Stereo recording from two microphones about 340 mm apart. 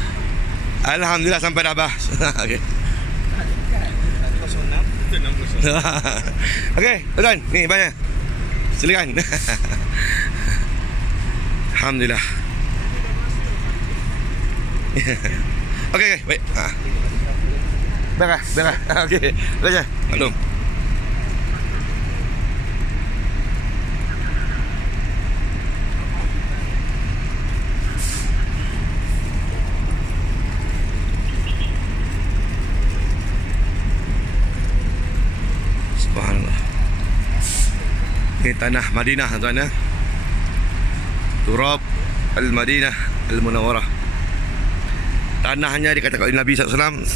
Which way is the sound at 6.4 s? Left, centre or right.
Right.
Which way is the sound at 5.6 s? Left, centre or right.
Centre.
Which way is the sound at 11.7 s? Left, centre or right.
Centre.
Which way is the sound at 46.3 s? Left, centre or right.
Right.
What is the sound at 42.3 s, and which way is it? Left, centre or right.
Speech, centre.